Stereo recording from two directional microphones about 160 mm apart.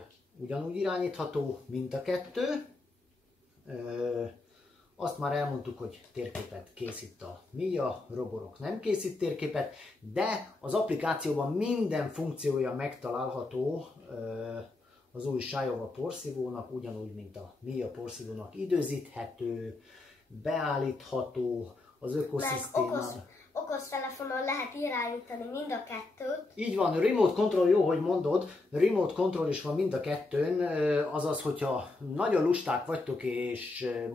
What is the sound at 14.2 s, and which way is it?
Speech, 5° right (ahead or behind).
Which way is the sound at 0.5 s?
5° right (ahead or behind).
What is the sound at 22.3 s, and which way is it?
Speech, 10° right (ahead or behind).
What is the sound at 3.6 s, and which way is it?
Speech, 5° right (ahead or behind).